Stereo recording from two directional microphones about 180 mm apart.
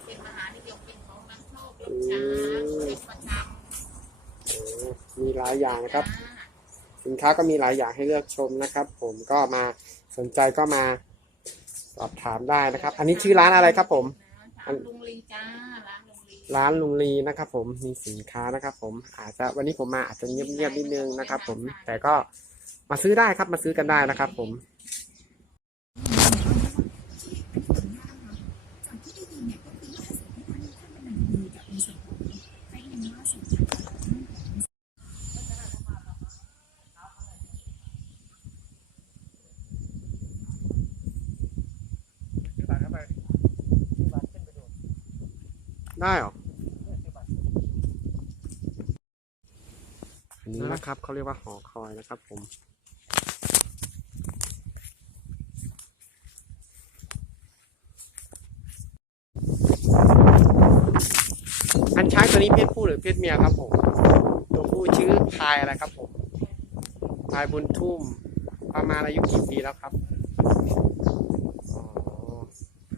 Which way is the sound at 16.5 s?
20° right (ahead or behind).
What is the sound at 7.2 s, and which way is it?
Speech, 35° right (ahead or behind).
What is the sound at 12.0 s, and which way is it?
Speech, 15° right (ahead or behind).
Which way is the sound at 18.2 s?
20° right (ahead or behind).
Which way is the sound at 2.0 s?
10° right (ahead or behind).